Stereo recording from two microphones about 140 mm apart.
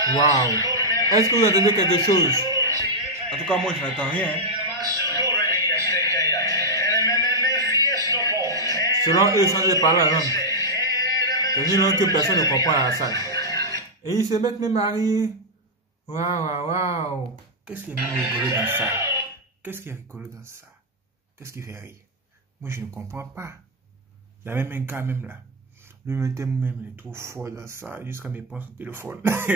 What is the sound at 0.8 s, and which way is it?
Radio, 25° left (ahead or behind).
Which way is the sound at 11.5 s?
25° left (ahead or behind).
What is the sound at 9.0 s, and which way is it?
A man's voice, 25° left (ahead or behind).